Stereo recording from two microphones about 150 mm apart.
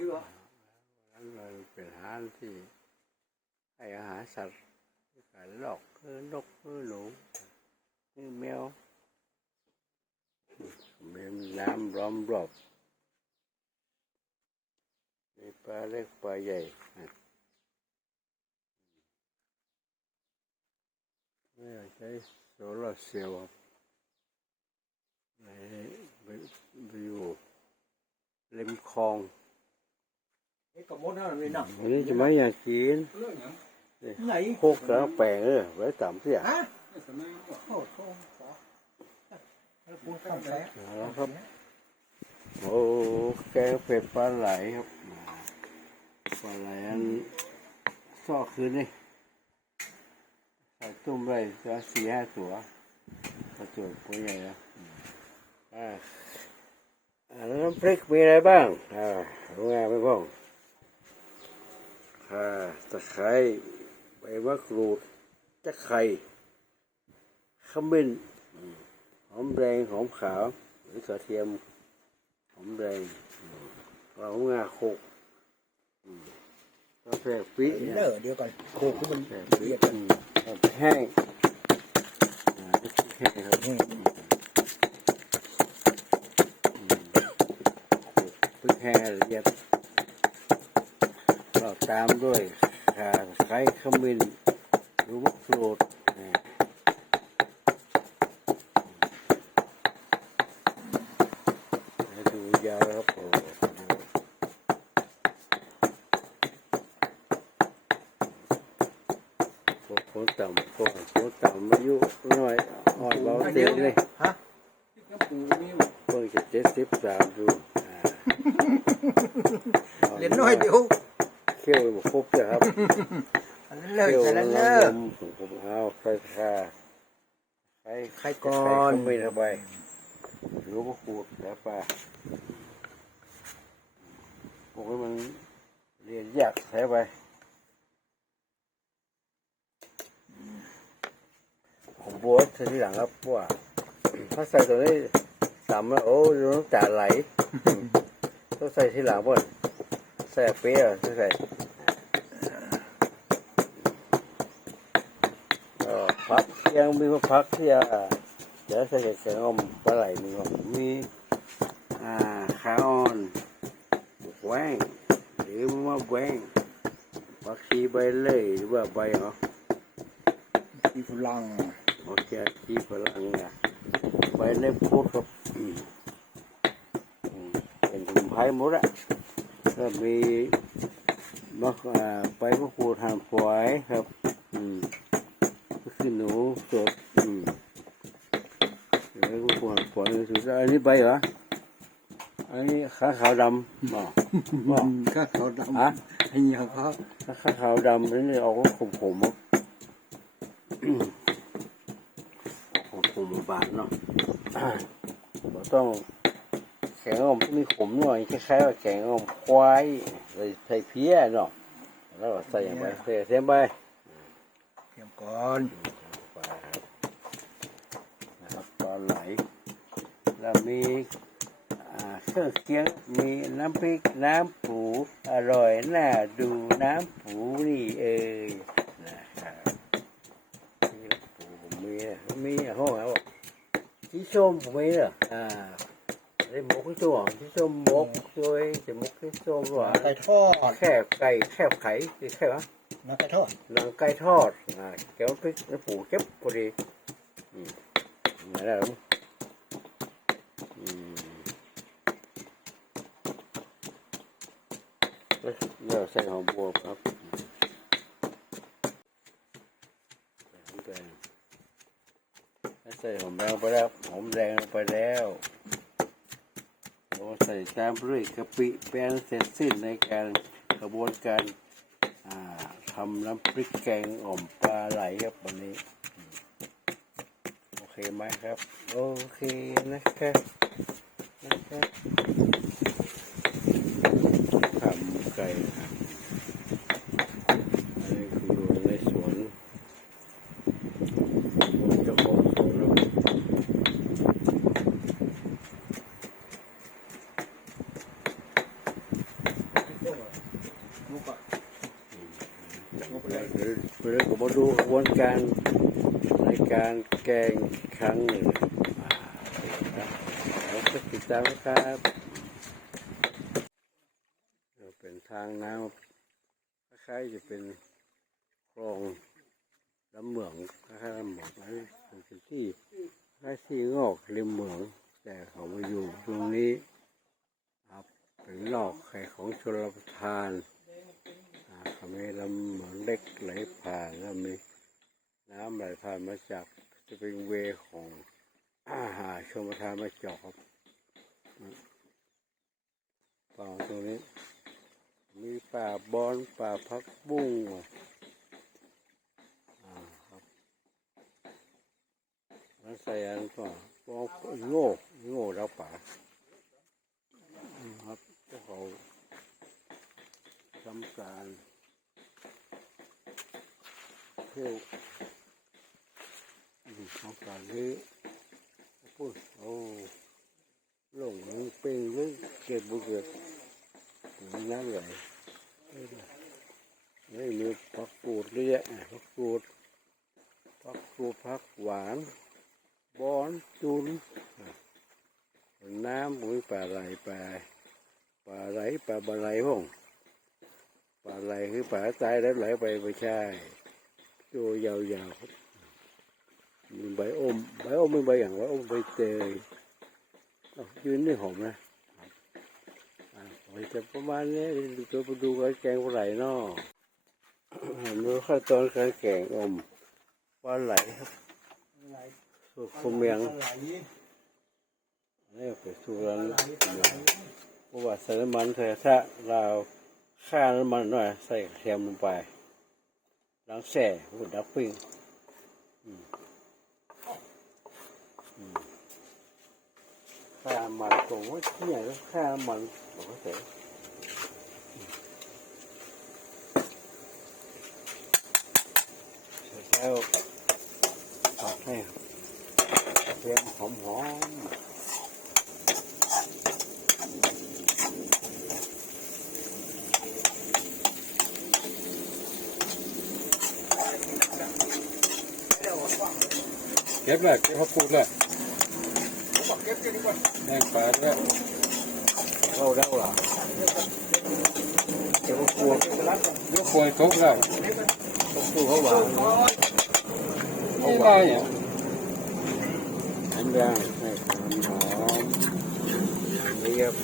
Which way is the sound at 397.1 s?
Centre (ahead or behind).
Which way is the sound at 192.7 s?
25° left (ahead or behind).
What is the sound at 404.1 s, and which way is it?
Speech, 5° right (ahead or behind).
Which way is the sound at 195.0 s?
40° right (ahead or behind).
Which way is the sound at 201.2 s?
35° right (ahead or behind).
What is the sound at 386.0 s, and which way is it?
Speech, 5° left (ahead or behind).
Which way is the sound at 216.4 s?
5° left (ahead or behind).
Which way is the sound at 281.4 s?
Centre (ahead or behind).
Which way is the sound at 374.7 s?
20° right (ahead or behind).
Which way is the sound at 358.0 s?
15° right (ahead or behind).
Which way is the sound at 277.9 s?
Centre (ahead or behind).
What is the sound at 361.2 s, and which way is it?
Speech, 5° right (ahead or behind).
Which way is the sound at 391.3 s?
Centre (ahead or behind).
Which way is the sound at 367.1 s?
5° right (ahead or behind).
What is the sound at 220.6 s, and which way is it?
Speech, 15° left (ahead or behind).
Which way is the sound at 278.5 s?
15° left (ahead or behind).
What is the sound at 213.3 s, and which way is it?
Speech, 5° left (ahead or behind).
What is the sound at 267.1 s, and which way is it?
Speech, centre (ahead or behind).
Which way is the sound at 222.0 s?
15° left (ahead or behind).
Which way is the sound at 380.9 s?
80° right.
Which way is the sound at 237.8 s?
65° right (ahead or behind).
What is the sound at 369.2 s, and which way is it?
Speech, 10° right (ahead or behind).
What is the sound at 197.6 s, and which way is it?
Speech, 20° left (ahead or behind).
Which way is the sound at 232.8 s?
5° right (ahead or behind).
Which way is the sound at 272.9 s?
5° left (ahead or behind).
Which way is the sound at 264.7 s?
Centre (ahead or behind).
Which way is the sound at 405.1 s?
15° right (ahead or behind).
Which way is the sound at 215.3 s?
5° left (ahead or behind).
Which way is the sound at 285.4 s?
5° left (ahead or behind).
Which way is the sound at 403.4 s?
5° right (ahead or behind).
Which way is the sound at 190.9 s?
20° left (ahead or behind).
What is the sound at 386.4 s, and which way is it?
Speech, 5° right (ahead or behind).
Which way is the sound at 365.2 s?
80° left.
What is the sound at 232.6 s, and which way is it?
Speech, 10° left (ahead or behind).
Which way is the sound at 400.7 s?
Centre (ahead or behind).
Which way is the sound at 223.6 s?
15° left (ahead or behind).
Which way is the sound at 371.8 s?
15° right (ahead or behind).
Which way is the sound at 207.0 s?
5° right (ahead or behind).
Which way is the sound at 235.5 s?
70° right (ahead or behind).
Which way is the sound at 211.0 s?
5° right (ahead or behind).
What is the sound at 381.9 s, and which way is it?
Speech, centre (ahead or behind).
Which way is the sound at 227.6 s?
10° left (ahead or behind).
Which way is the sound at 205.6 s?
Centre (ahead or behind).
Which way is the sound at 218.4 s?
25° right (ahead or behind).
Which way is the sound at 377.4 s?
5° right (ahead or behind).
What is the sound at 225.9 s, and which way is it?
Speech, centre (ahead or behind).